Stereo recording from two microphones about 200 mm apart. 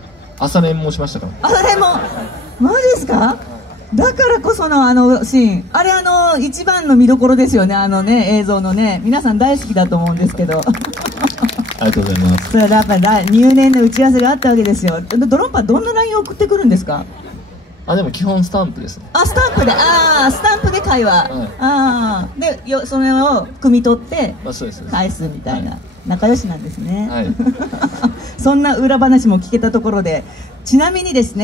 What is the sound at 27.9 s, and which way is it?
Speech, 20° left (ahead or behind).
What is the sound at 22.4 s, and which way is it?
Speech, 20° left (ahead or behind).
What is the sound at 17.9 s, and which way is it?
Speech, 20° left (ahead or behind).